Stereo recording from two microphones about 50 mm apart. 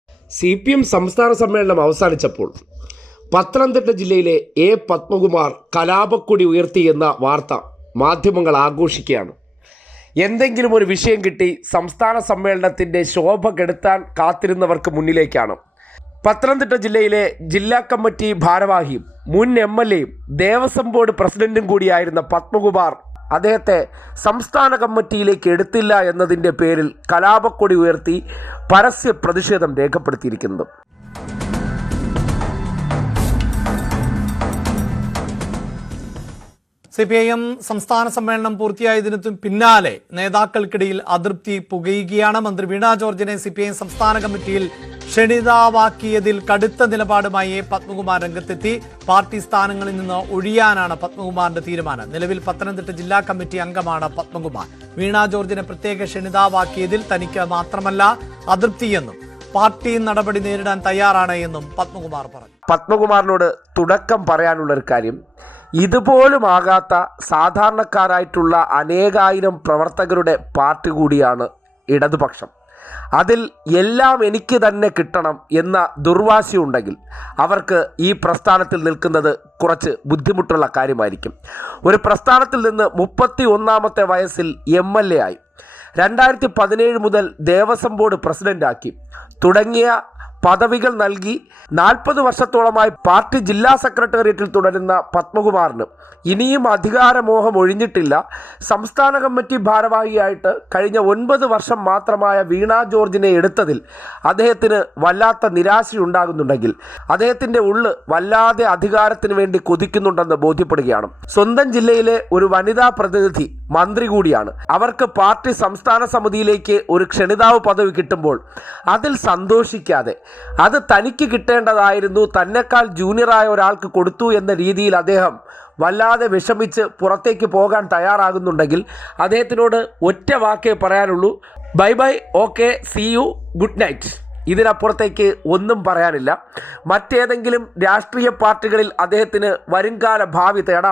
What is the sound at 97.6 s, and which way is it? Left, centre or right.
Speech, right.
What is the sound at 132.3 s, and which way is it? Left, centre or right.
Speech, right.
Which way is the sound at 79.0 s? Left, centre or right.
Right.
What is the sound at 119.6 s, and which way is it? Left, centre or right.
Speech, right.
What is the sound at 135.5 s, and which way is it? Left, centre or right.
Speech, left.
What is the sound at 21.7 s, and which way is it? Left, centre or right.
Speech, left.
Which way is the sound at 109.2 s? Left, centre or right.
Right.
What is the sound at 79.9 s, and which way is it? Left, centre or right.
A man's voice, right.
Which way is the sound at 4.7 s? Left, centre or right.
Right.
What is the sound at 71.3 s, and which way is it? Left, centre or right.
Speech, right.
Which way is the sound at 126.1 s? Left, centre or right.
Right.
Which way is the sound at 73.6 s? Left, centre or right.
Right.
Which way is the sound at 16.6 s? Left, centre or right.
Left.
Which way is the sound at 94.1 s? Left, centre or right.
Right.